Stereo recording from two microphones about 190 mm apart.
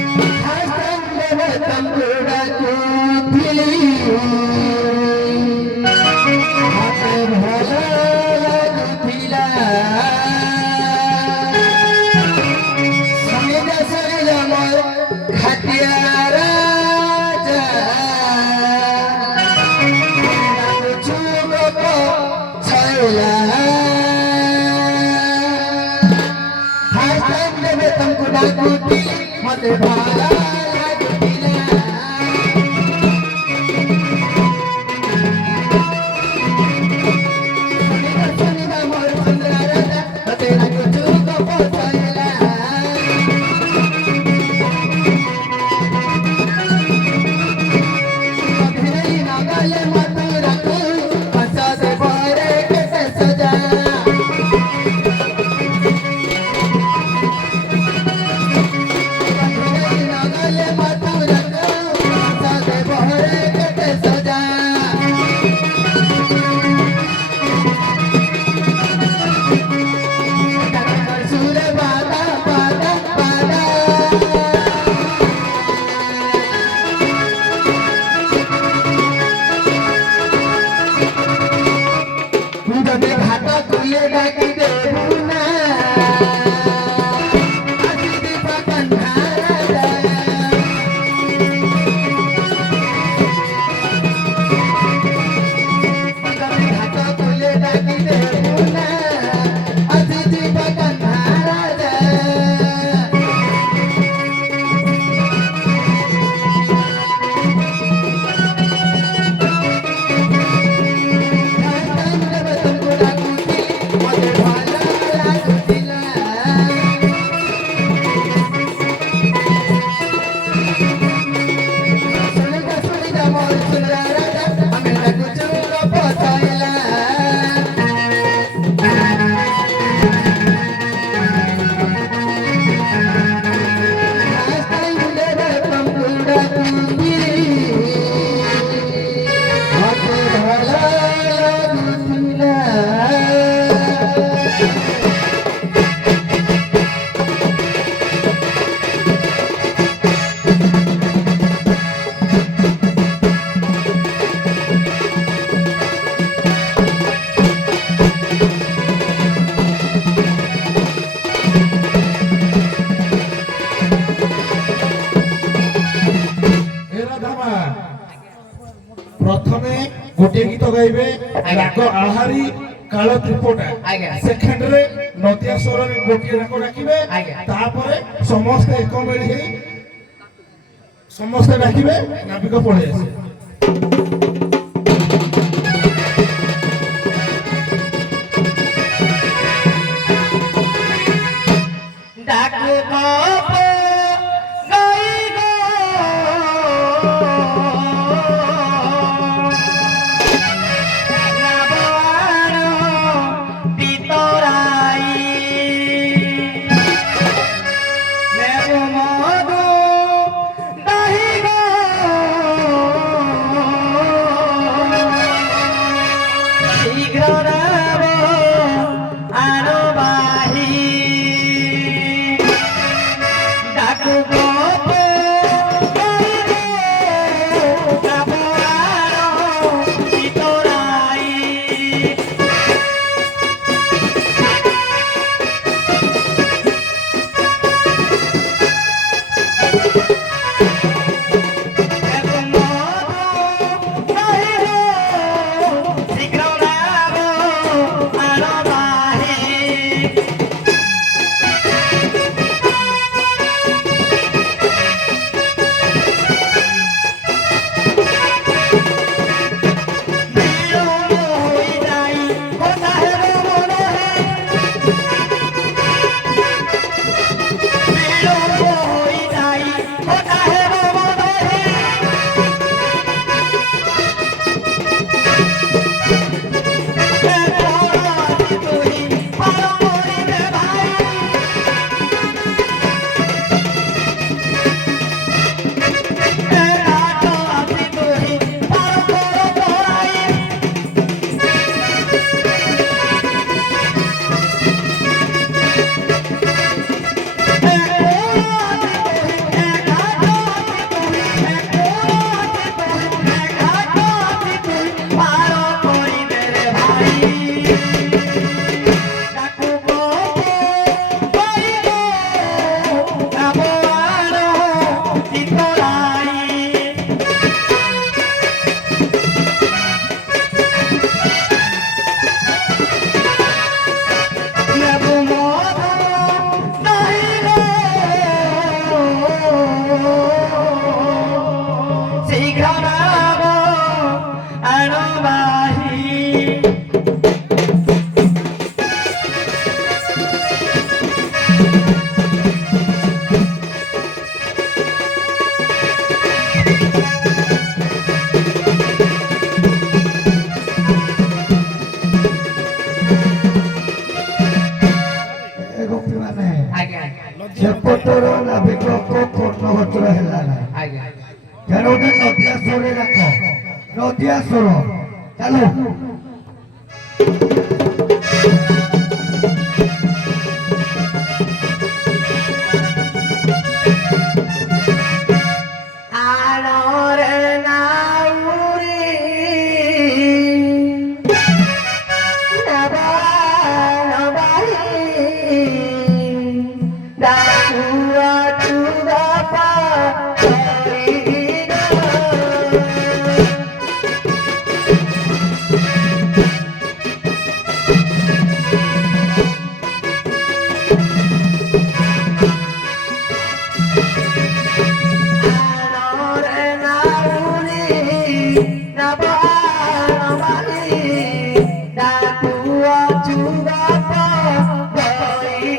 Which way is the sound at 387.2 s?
15° left (ahead or behind).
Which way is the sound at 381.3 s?
15° left (ahead or behind).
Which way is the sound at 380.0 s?
15° left (ahead or behind).